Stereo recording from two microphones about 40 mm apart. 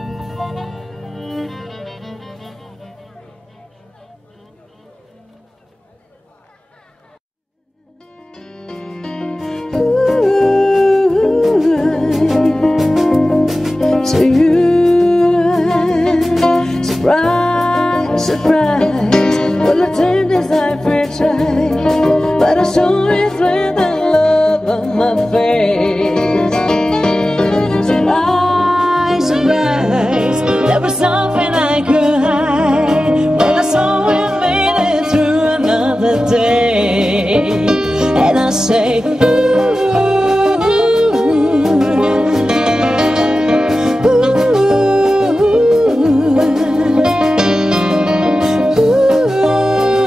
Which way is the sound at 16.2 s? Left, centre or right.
Centre.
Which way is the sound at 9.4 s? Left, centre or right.
Centre.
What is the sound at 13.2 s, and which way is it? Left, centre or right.
Music, centre.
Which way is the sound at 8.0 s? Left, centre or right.
Left.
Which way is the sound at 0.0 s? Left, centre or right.
Centre.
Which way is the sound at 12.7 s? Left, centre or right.
Centre.